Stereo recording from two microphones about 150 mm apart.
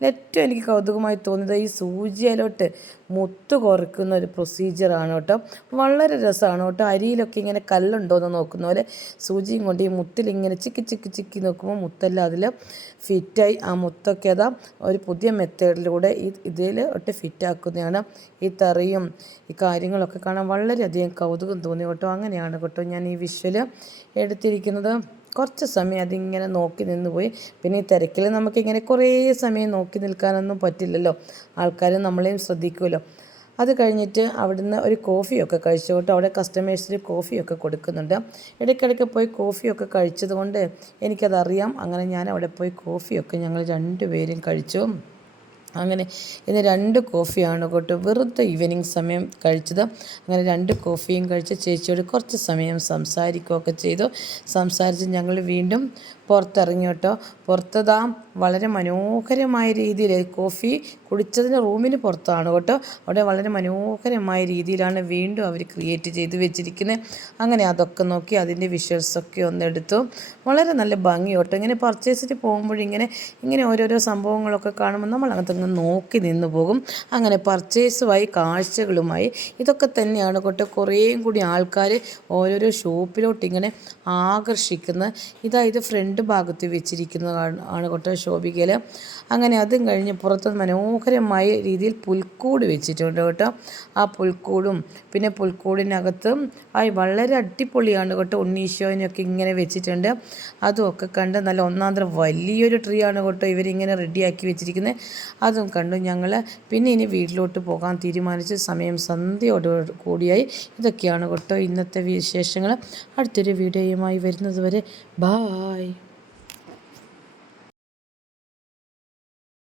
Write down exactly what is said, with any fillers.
ഏറ്റവും എനിക്ക് കൗതുകമായി തോന്നിയത് ഈ സൂചിയിലോട്ട് മുത്ത് കുറയ്ക്കുന്ന ഒരു പ്രൊസീജിയറാണ് കേട്ടോ. വളരെ രസമാണ് കേട്ടോ. അരിയിലൊക്കെ ഇങ്ങനെ കല്ലുണ്ടോ എന്ന് നോക്കുന്ന പോലെ സൂചിയും കൊണ്ട് ഈ മുത്തിലിങ്ങനെ ചിക്കി ചിക്കി ചിക്കി നോക്കുമ്പോൾ മുത്തെല്ലാം അതിൽ ഫിറ്റായി. ആ മുത്തൊക്കെ അതാ ഒരു പുതിയ മെത്തേഡിലൂടെ ഈ ഇതിൽ ഒട്ട് ഫിറ്റാക്കുന്നതാണ്. ഈ തറിയും ഈ കാര്യങ്ങളൊക്കെ കാണാൻ വളരെയധികം കൗതുകം തോന്നി കേട്ടോ. അങ്ങനെയാണ് കേട്ടോ ഞാൻ ഈ വിഷ്വൽ എടുത്തിരിക്കുന്നത്. കുറച്ച് സമയം അതിങ്ങനെ നോക്കി നിന്ന് പോയി. പിന്നെ ഈ തിരക്കിൽ നമുക്കിങ്ങനെ കുറേ സമയം നോക്കി നിൽക്കാനൊന്നും പറ്റില്ലല്ലോ, ആൾക്കാർ നമ്മളെയും ശ്രദ്ധിക്കുമല്ലോ. അത് കഴിഞ്ഞിട്ട് അവിടുന്ന് ഒരു കോഫിയൊക്കെ കഴിച്ചു കേട്ടോ. അവിടെ കസ്റ്റമേഴ്സിന് കോഫിയൊക്കെ കൊടുക്കുന്നുണ്ട്. ഇടയ്ക്കിടയ്ക്ക് പോയി കോഫിയൊക്കെ കഴിച്ചത് കൊണ്ട് എനിക്കതറിയാം. അങ്ങനെ ഞാൻ അവിടെ പോയി കോഫിയൊക്കെ ഞങ്ങൾ രണ്ടുപേരും കഴിച്ചു. അങ്ങനെ ഇന്ന് രണ്ട് കോഫിയാണ് കേട്ടോ വെറുതെ ഈവനിങ് സമയം കഴിച്ചത്. അങ്ങനെ രണ്ട് കോഫിയും കഴിച്ച് ചേച്ചിയോട് കുറച്ച് സമയം സംസാരിക്കുകയൊക്കെ ചെയ്തു. സംസാരിച്ച് ഞങ്ങൾ വീണ്ടും പുറത്തിറങ്ങി കേട്ടോ. പുറത്തതാ വളരെ മനോഹരമായ രീതിയിൽ കോഫി കുടിച്ചതിന് റൂമിന് പുറത്താണ് കേട്ടോ. അവിടെ വളരെ മനോഹരമായ രീതിയിലാണ് വീണ്ടും അവർ ക്രിയേറ്റ് ചെയ്ത് വെച്ചിരിക്കുന്നത്. അങ്ങനെ അതൊക്കെ നോക്കി അതിൻ്റെ വിഷ്വൽസൊക്കെ ഒന്നെടുത്തു. വളരെ നല്ല ഭംഗി കേട്ടോ. ഇങ്ങനെ പർച്ചേസിന് പോകുമ്പോഴിങ്ങനെ ഇങ്ങനെ ഓരോരോ സംഭവങ്ങളൊക്കെ കാണുമ്പോൾ നമ്മൾ അങ്ങനത്തെ നോക്കി നിന്ന് പോകും. അങ്ങനെ പർച്ചേസുമായി കാഴ്ചകളുമായി ഇതൊക്കെ തന്നെയാണ് കേട്ടോ കുറേയും കൂടി ആൾക്കാർ ഓരോരോ ഷോപ്പിലോട്ട് ഇങ്ങനെ ആകർഷിക്കുന്ന. ഇതാ ഇത് ഫ്രണ്ട് ഭാഗത്ത് വെച്ചിരിക്കുന്നതാണ് ആണ് കേട്ടോ ശോഭികയിൽ. അങ്ങനെ അതും കഴിഞ്ഞ് പുറത്ത് മനോഹരമായ രീതിയിൽ പുൽക്കൂട് വെച്ചിട്ടുണ്ട് കേട്ടോ. ആ പുൽക്കൂടും പിന്നെ പുൽക്കൂടിനകത്തും ആയി വളരെ അടിപൊളിയാണ് കേട്ടോ. ഉണ്ണീശോനൊക്കെ ഇങ്ങനെ വെച്ചിട്ടുണ്ട്. അതുമൊക്കെ കണ്ട് നല്ല ഒന്നാന്തരം വലിയൊരു ട്രീ ആണ് കേട്ടോ ഇവരിങ്ങനെ റെഡിയാക്കി വെച്ചിരിക്കുന്നത്. അതും കണ്ടു ഞങ്ങൾ. പിന്നെ ഇനി വീട്ടിലോട്ട് പോകാൻ തീരുമാനിച്ച് സമയം സന്ധ്യയോട് കൂടിയായി. ഇതൊക്കെയാണ് കേട്ടോ ഇന്നത്തെ വിശേഷങ്ങൾ. അടുത്തൊരു വീഡിയോയുമായി വരുന്നത് വരെ ബായ്.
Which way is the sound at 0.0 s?
15° right (ahead or behind).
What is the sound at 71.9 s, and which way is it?
Speech, 15° right (ahead or behind).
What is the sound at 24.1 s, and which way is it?
A woman's voice, 25° right (ahead or behind).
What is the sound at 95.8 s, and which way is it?
A woman's voice, 15° right (ahead or behind).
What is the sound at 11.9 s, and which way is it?
Speech, 20° right (ahead or behind).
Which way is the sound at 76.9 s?
30° right (ahead or behind).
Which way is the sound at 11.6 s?
10° right (ahead or behind).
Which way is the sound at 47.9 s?
25° right (ahead or behind).